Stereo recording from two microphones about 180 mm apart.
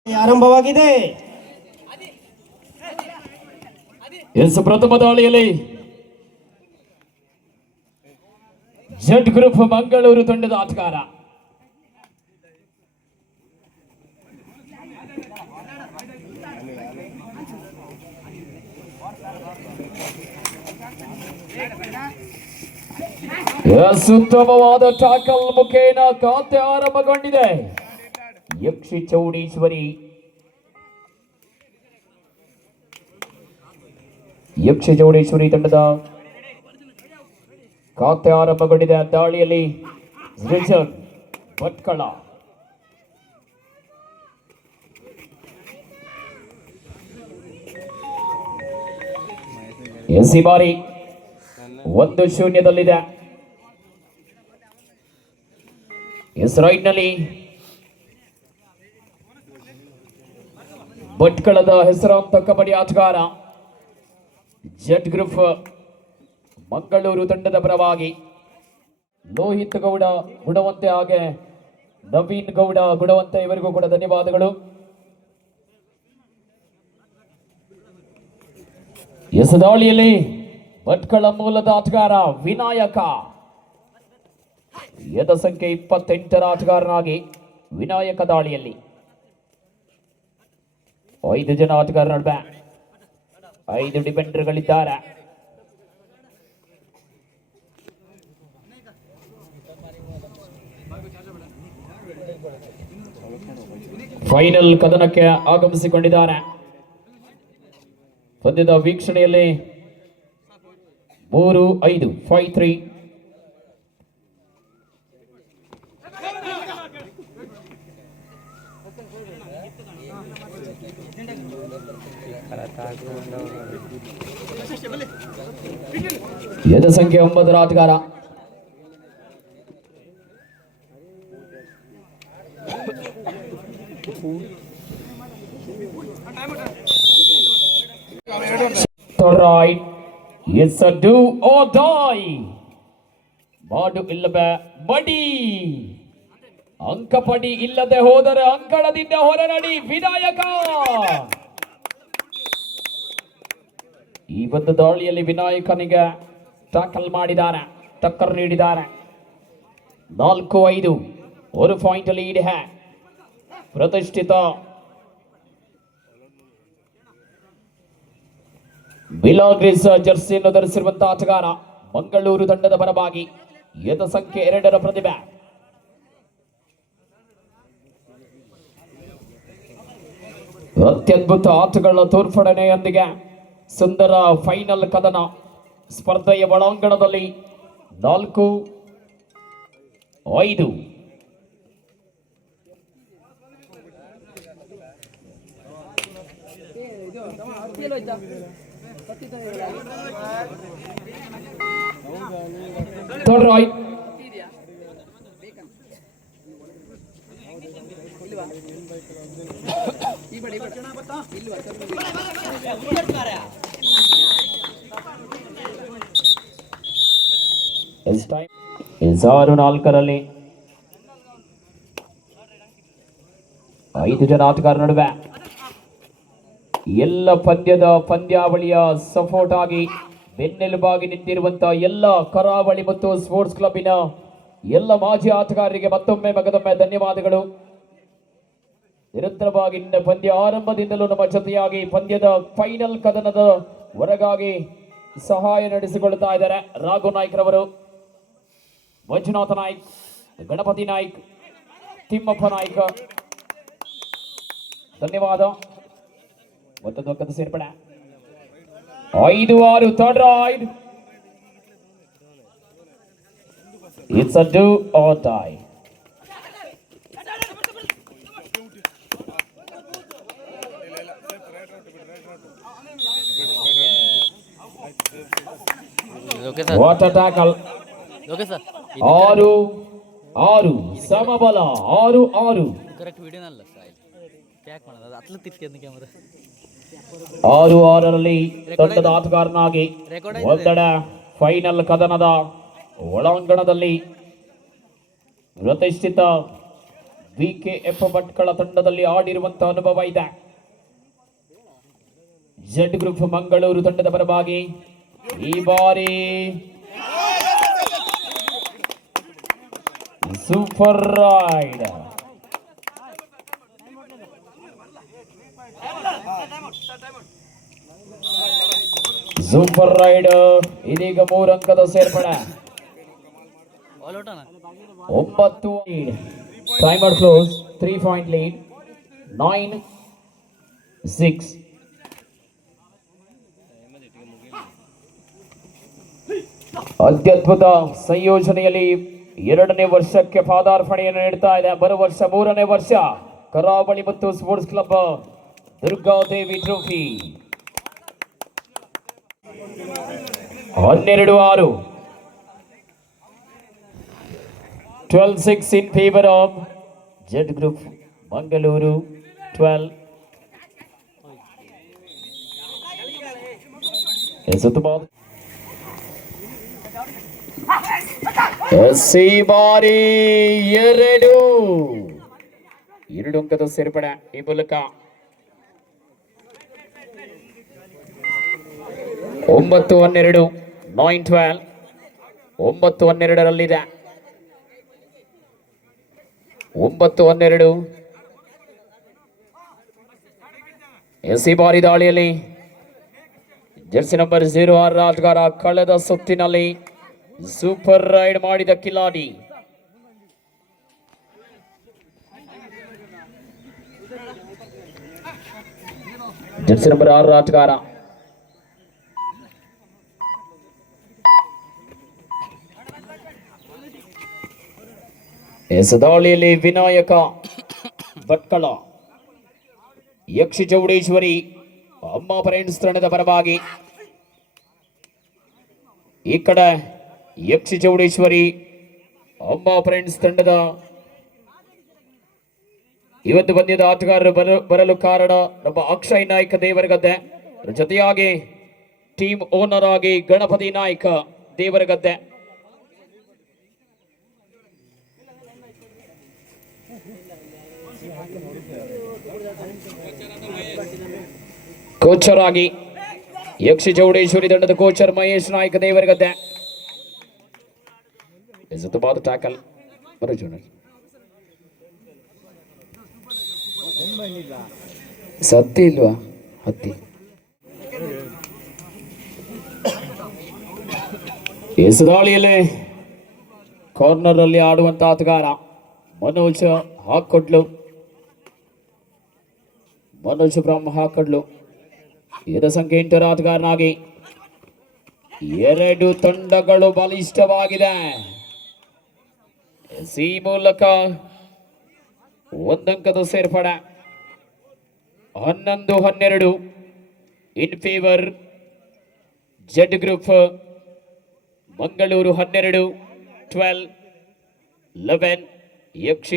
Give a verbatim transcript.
ಆರಂಭವಾಗಿದೆ. ಎಸ್ ಪ್ರಥಮ ದಾಳಿಯಲ್ಲಿ ಜೆಡ್ ಗ್ರೂಪ್ ಮಂಗಳೂರು ತಂಡದ ಆಟಗಾರ ಉತ್ತಮವಾದ ಟಾಕಲ್ ಮುಖೇನ ಖಾತೆ ಆರಂಭಗೊಂಡಿದೆ. ಯಕ್ಷಿ ಚೌಡೇಶ್ವರಿ ಯಕ್ಷಿ ಚೌಡೇಶ್ವರಿ ತಂಡದ ಖಾತೆ ಆರಂಭಗೊಂಡಿದೆ. ದಾಳಿಯಲ್ಲಿ ರಿಜನ್ ಭಟ್ಕಳ ಎಸಿ ಬಾರಿ ಒಂದು ಶೂನ್ಯದಲ್ಲಿದೆ. ಎಸ್ ರೈಟ್ ನಲ್ಲಿ ಭಟ್ಕಳದ ಹೆಸರಾಂತ ಕಬಡ್ಡಿ ಆಟಗಾರ ಜೆಡ್ ಗ್ರೂಪ್ ಮಂಗಳೂರು ತಂಡದ ಪರವಾಗಿ ಲೋಹಿತ್ ಗೌಡ ಗುಣವಂತೆ ಹಾಗೆ ನವೀನ್ ಗೌಡ ಗುಣವಂತೆ ಇವರಿಗೂ ಕೂಡ ಧನ್ಯವಾದಗಳು. ಎಸ್ ದಾಳಿಯಲ್ಲಿ ಭಟ್ಕಳ ಮೂಲದ ಆಟಗಾರ ವಿನಾಯಕ ಎದ ಸಂಖ್ಯೆ ಇಪ್ಪತ್ತೆಂಟರ ಆಟಗಾರನಾಗಿ ವಿನಾಯಕ ದಾಳಿಯಲ್ಲಿ ಐದು ಜನ ಆಟಗಾರ ನಡುವೆ ಐದು ಡಿಫೆಂಡರ್ಗಳಿದ್ದಾರೆ. ಫೈನಲ್ ಕದನಕ್ಕೆ ಆಗಮಿಸಿಕೊಂಡಿದ್ದಾರೆ. ಪಂದ್ಯದ ವೀಕ್ಷಣೆಯಲ್ಲಿ ಮೂರು ಐದು ಫೈವ್ ತ್ರೀ ಎದ ಸಂಖ್ಯೆ ಒಂಬತ್ತರ ಆಟಗಾರ right. It's a do or die. ಮಾಡು ಇಲ್ಲವೇ ಮಡಿ ಅಂಕಪಡಿ ಇಲ್ಲದೆ ಹೋದರೆ ಅಂಕಣದಿಂದ ಹೊರನಡಿ ವಿನಾಯಕ. ಈ ಒಂದು ದಾಳಿಯಲ್ಲಿ ವಿನಾಯಕನಿಗೆ ಟ್ಯಾಕಲ್ ಮಾಡಿದ್ದಾರೆ, ಟಕ್ಕರ್ ನೀಡಿದ್ದಾರೆ. ನಾಲ್ಕು ಐದು ಒಂದು ಪಾಯಿಂಟ್ ಲೀಡ್ ಹ್ಯಾ ಪ್ರತಿಷ್ಠಿತ ಬಿಲಾಗ್ರಿಸ್ ಜರ್ಸಿಯನ್ನು ಧರಿಸಿರುವಂತಹ ಆಟಗಾರ ಮಂಗಳೂರು ತಂಡದ ಪರವಾಗಿ ಎದ ಸಂಖ್ಯೆ ಎರಡರ ಪ್ರತಿಭೆ ಅತ್ಯದ್ಭುತ ಆಟಗಳ ತೋರ್ಪಡಣೆಯೊಂದಿಗೆ ಸುಂದರ ಫೈನಲ್ ಕದನ ಸ್ಪರ್ಧೆಯ ಒಳಾಂಗಣದಲ್ಲಿ ನಾಲ್ಕು ಐದು right. ಆರು ನಾಲ್ಕರಲ್ಲಿ ಐದು ಜನ ಆಟಗಾರ ನಡುವೆ ಎಲ್ಲ ಪಂದ್ಯದ ಪಂದ್ಯಾವಳಿಯ ಸಪೋರ್ಟ್ ಆಗಿ ಬೆನ್ನೆಲುಬಾಗಿ ನಿಂತಿರುವಂತಹ ಎಲ್ಲ ಕರಾವಳಿ ಮತ್ತು ಸ್ಪೋರ್ಟ್ಸ್ ಕ್ಲಬ್ಬಿನ ಎಲ್ಲ ಮಾಜಿ ಆಟಗಾರರಿಗೆ ಮತ್ತೊಮ್ಮೆ ಮಗದೊಮ್ಮೆ ಧನ್ಯವಾದಗಳು. ನಿರಂತರವಾಗಿ ಪಂದ್ಯ ಆರಂಭದಿಂದಲೂ ನಮ್ಮ ಜೊತೆಯಾಗಿ ಪಂದ್ಯದ ಫೈನಲ್ ಕದನದ ಹೊರಗಾಗಿ ಸಹಾಯ ನಡೆಸಿಕೊಳ್ಳುತ್ತಾ ಇದ್ದಾರೆ ರಾಘು ನಾಯ್ಕರವರು, ಮಂಜುನಾಥ ನಾಯ್ಕ್, ಗಣಪತಿ ನಾಯ್ಕ್, ತಿಮ್ಮಪ್ಪ ನಾಯ್ಕ, ಧನ್ಯವಾದ. మొత్తం దొక్కత సేర్పడా ఐదు ఆరు third ride. It's a do or die. What a tackle. Okay sir. ఆరు ఆరు సమబల ఆరు ఆరు. కరెక్ట్ వీడియో నల్ల సాయి. ప్యాక్ ಮಾಡದ ಅట్ಲ ತಿರ್ಕೆಂದು ಕ್ಯಾಮೆರಾ. ಆರು ಆರರಲ್ಲಿ ತಂಡದ ಆಟಗಾರನಾಗಿ ಒತ್ತಡ ಫೈನಲ್ ಕದನದ ಒಳಾಂಗಣದಲ್ಲಿ ಪ್ರತಿಷ್ಠಿತ ವಿಕೆಎಫ್ ಭಟ್ಕಳ ತಂಡದಲ್ಲಿ ಆಡಿರುವಂತಹ ಅನುಭವ ಇದೆ. ಜೆಡ್ ಗ್ರೂಪ್ ಮಂಗಳೂರು ತಂಡದ ಪರವಾಗಿ ಈ ಬಾರಿ ಸೂಪರ್ ರೈಡ್. ಸೂಪರ್ ರೈಡ್ ಇದೀಗ ಮೂರು ಅಂಕದ ಸೇರ್ಪಡೆ. ಒಂಬತ್ತು timer close. Three point lead. Nine six. ಅತ್ಯದ್ಭುತ ಸಂಯೋಜನೆಯಲ್ಲಿ ಎರಡನೇ ವರ್ಷಕ್ಕೆ ಪಾದಾರ್ಪಣೆಯನ್ನು ನೀಡ್ತಾ ಇದೆ. ಬರುವ ವರ್ಷ ಮೂರನೇ ವರ್ಷ ಕರಾವಳಿ ಮತ್ತು ಸ್ಪೋರ್ಟ್ಸ್ ಕ್ಲಬ್ ದುರ್ಗಾದೇವಿ ಟ್ರೋಫಿ. ಹನ್ನೆರಡು ಆರು. Twelve six in favour of Z group Mangaluru. Twelve C ಬಾರಿ ಎರಡು ಎರಡು ಅಂಕದ ಸೇರ್ಪಡೆ. ಈ ಮೂಲಕ ಒಂಬತ್ತು ಹನ್ನೆರಡು. Nine twelve. ಒಂಬತ್ತು ಹನ್ನೆರಡರಲ್ಲಿದೆ. ಒಂಬತ್ತು ಹನ್ನೆರಡು. ಎಸ್ ಈ ಬಾರಿ ದಾಳಿಯಲ್ಲಿ ಜರ್ಸಿ ನಂಬರ್ ಜೀರೋ ಆರ್ ಆಟಗಾರ ಕಳೆದ ಸುತ್ತಿನಲ್ಲಿ ಸೂಪರ್ ರೈಡ್ ಮಾಡಿದ ಕಿಲಾಡಿ. ಜರ್ಸಿ ನಂಬರ್ ಆರು ಆಟಗಾರ ಎಸ್ ದಾಳಿಯಲ್ಲಿ ವಿನಾಯಕ ಭಟ್ಕಳ ಯಕ್ಷಿ ಚೌಡೇಶ್ವರಿ ಅಮ್ಮ ಫ್ರೆಂಡ್ಸ್ ತಂಡದ ಪರವಾಗಿ ಈ ಕಡೆ ಯಕ್ಷಿ ಚೌಡೇಶ್ವರಿ ಅಮ್ಮ ಫ್ರೆಂಡ್ಸ್ ತಂಡದ ಇವತ್ತು ಬಂದಿದ್ದ ಆಟಗಾರರು ಬರ ಬರಲು ಕಾರಣ ನಮ್ಮ ಅಕ್ಷಯ್ ನಾಯ್ಕ ದೇವರಗದ್ದೆ, ಜೊತೆಯಾಗಿ ಟೀಮ್ ಓನರ್ ಆಗಿ ಗಣಪತಿ ನಾಯ್ಕ ದೇವರಗದ್ದೆ. ಕೋಚರ್ ಆಗಿ ಯಕ್ಷಿ ಚೌಡೇಶ್ವರಿ ತಂಡದ ಕೋಚರ್ ಮಹೇಶ್ ನಾಯ್ಕ ದೇವರಗದ್ದೆ. ಟ್ಯಾಕಲ್ ಸತ್ತಿ ಇಲ್ವಾ ಹತ್ತಿ ಎಸದಾಳಿಯಲ್ಲಿ ಕಾರ್ನರ್ ಅಲ್ಲಿ ಆಡುವಂತ ಆಟಗಾರ ಮನೋಜ್ ಹಾಕೊಡ್ಲು. ಮನೋಜ್ ಬ್ರಹ್ಮ ಹಾಕೊಡ್ಲು ಎದ ಸಂಖ್ಯೆ ಎಂಟರ ಆಟಗಾರನಾಗಿ ಎರಡು ತಂಡಗಳು ಬಲಿಷ್ಠವಾಗಿದೆ. ಈ ಮೂಲಕ ಒಂದಂಕದ ಸೇರ್ಪಡೆ. ಹನ್ನೊಂದು ಹನ್ನೆರಡು in favour Z group Mangaluru. ಹನ್ನೆರಡು ಟ್ವೆಲ್ವ್ ಲೆವೆನ್ ಯಕ್ಷಿ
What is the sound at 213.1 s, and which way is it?
Speech, 35° left (ahead or behind).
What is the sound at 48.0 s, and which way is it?
Music, 25° right (ahead or behind).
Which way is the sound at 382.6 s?
75° left (ahead or behind).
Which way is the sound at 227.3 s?
10° right (ahead or behind).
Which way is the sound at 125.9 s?
20° right (ahead or behind).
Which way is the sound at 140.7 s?
20° right (ahead or behind).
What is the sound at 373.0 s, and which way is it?
Speech, 65° left (ahead or behind).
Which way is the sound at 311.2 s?
40° right (ahead or behind).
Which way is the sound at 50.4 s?
25° right (ahead or behind).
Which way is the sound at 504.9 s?
70° left (ahead or behind).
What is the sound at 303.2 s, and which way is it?
A man's voice, 40° right (ahead or behind).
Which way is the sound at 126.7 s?
40° right (ahead or behind).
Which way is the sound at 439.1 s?
80° left.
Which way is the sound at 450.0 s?
65° left (ahead or behind).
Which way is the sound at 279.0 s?
35° right (ahead or behind).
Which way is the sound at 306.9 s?
45° left (ahead or behind).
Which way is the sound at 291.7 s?
35° right (ahead or behind).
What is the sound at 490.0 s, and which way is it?
Speech, 70° left (ahead or behind).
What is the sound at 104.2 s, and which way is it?
Speech, 45° right (ahead or behind).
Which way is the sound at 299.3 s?
35° right (ahead or behind).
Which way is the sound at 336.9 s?
15° right (ahead or behind).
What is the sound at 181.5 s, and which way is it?
Speech, 30° right (ahead or behind).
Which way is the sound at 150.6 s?
70° left (ahead or behind).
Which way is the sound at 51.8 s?
25° right (ahead or behind).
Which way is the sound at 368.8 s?
50° left (ahead or behind).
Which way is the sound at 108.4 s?
40° right (ahead or behind).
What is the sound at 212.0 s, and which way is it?
Speech, 25° left (ahead or behind).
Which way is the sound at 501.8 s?
70° left (ahead or behind).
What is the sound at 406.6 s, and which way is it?
A man's voice, 70° left (ahead or behind).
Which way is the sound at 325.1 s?
35° right (ahead or behind).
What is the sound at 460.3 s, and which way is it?
A man's voice, 70° left (ahead or behind).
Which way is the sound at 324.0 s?
5° left (ahead or behind).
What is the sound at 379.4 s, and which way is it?
Speech, 75° left (ahead or behind).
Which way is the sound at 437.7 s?
65° left (ahead or behind).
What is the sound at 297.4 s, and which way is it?
Speech, 5° right (ahead or behind).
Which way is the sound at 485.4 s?
50° left (ahead or behind).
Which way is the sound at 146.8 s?
10° right (ahead or behind).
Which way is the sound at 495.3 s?
70° left (ahead or behind).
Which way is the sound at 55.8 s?
35° right (ahead or behind).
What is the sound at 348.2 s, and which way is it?
Clapping, 65° left (ahead or behind).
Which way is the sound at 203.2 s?
45° right (ahead or behind).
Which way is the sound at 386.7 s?
70° left (ahead or behind).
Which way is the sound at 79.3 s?
20° right (ahead or behind).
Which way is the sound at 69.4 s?
20° right (ahead or behind).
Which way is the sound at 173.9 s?
35° right (ahead or behind).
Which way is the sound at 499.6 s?
75° left (ahead or behind).